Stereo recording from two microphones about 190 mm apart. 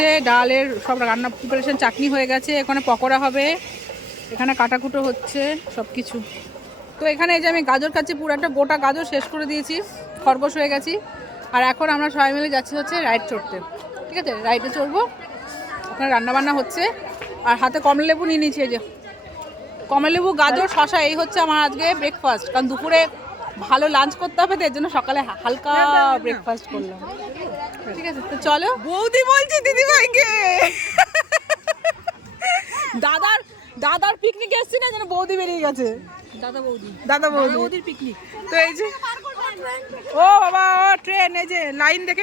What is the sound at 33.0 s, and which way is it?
Speech, 25° right (ahead or behind).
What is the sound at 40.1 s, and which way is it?
Speech, 10° right (ahead or behind).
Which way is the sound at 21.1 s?
5° right (ahead or behind).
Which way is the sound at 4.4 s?
10° left (ahead or behind).